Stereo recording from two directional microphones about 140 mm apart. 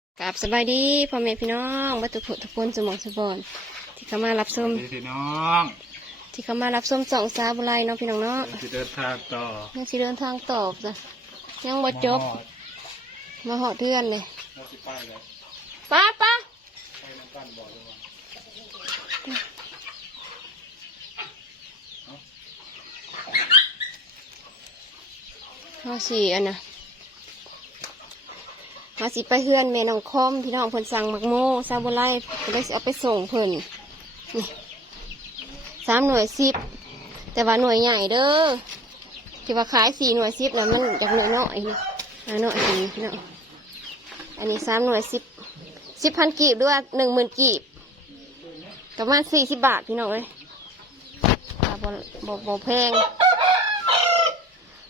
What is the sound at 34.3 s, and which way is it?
A woman's voice, 10° right (ahead or behind).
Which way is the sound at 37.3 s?
20° right (ahead or behind).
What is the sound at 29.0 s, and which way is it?
Speech, 20° right (ahead or behind).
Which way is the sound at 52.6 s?
15° right (ahead or behind).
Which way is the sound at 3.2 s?
35° right (ahead or behind).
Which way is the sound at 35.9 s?
15° right (ahead or behind).